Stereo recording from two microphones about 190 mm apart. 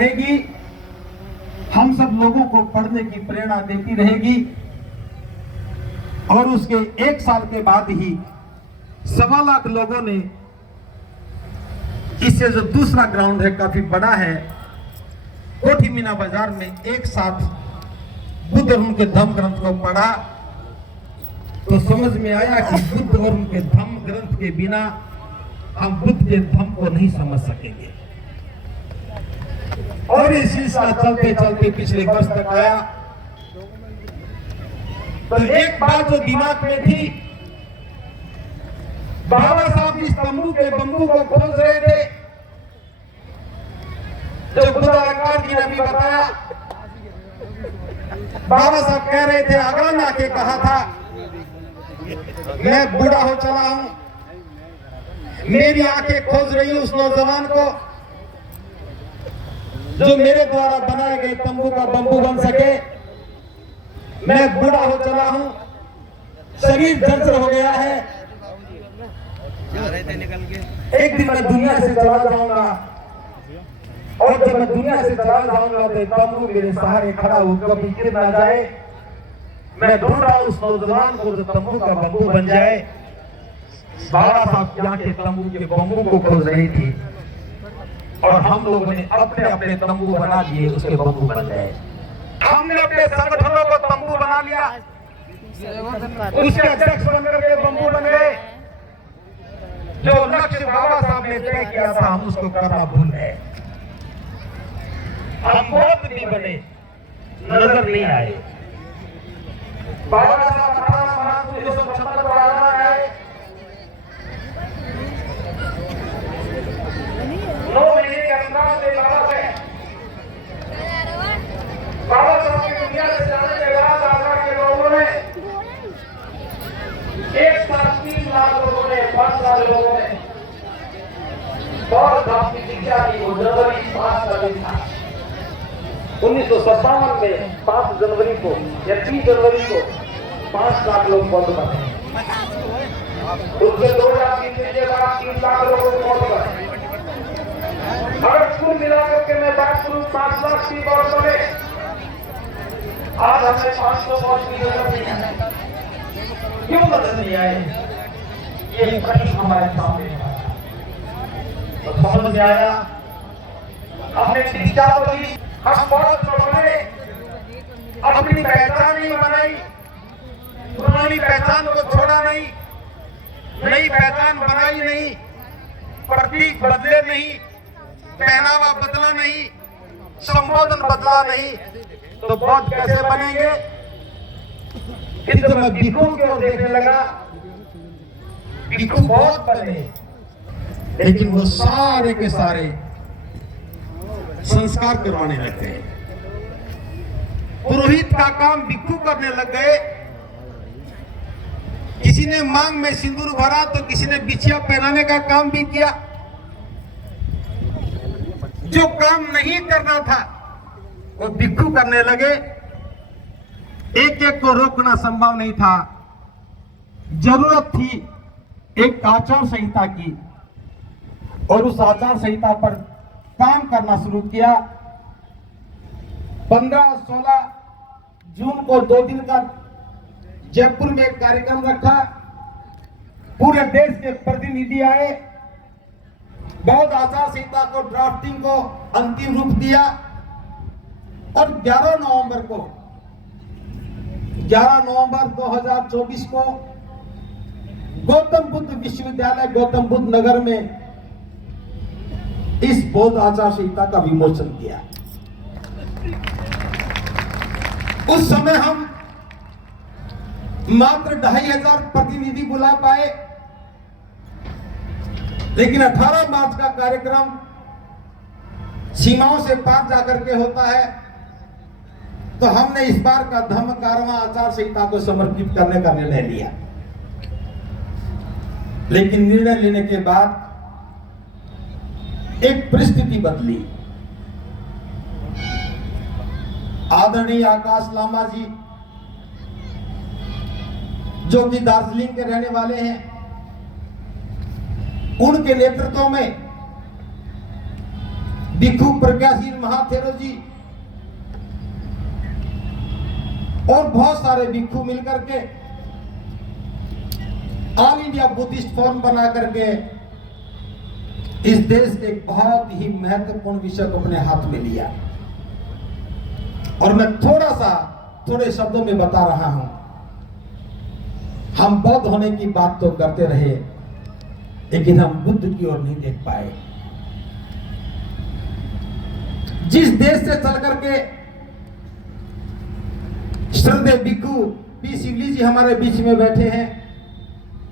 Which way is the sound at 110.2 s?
50° right (ahead or behind).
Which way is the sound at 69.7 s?
50° right (ahead or behind).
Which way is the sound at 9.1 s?
50° right (ahead or behind).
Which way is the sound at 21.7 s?
60° right (ahead or behind).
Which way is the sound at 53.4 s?
90° left.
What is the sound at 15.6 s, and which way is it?
Speech, 50° right (ahead or behind).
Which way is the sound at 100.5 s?
80° left.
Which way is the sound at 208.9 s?
65° left (ahead or behind).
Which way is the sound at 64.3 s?
45° left (ahead or behind).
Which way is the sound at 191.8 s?
85° left.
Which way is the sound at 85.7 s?
65° left (ahead or behind).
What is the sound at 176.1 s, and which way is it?
A man's voice, 65° left (ahead or behind).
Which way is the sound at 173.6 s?
60° left (ahead or behind).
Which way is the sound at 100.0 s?
70° left (ahead or behind).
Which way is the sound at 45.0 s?
60° right (ahead or behind).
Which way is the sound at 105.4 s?
45° right (ahead or behind).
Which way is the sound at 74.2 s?
45° right (ahead or behind).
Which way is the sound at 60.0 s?
40° left (ahead or behind).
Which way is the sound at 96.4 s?
50° right (ahead or behind).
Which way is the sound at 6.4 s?
60° right (ahead or behind).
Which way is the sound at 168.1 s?
60° left (ahead or behind).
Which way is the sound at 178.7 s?
65° left (ahead or behind).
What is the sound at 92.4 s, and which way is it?
A man's voice, 55° right (ahead or behind).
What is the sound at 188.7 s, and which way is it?
A man's voice, 50° right (ahead or behind).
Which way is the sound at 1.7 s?
50° right (ahead or behind).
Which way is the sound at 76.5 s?
45° right (ahead or behind).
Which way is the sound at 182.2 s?
5° right (ahead or behind).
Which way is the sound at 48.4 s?
25° right (ahead or behind).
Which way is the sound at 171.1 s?
60° left (ahead or behind).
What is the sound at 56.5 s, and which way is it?
A man's voice, 80° left.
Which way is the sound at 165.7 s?
60° left (ahead or behind).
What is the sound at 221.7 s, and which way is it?
Speech, 50° left (ahead or behind).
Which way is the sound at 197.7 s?
65° left (ahead or behind).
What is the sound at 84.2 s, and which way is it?
A man's voice, 50° right (ahead or behind).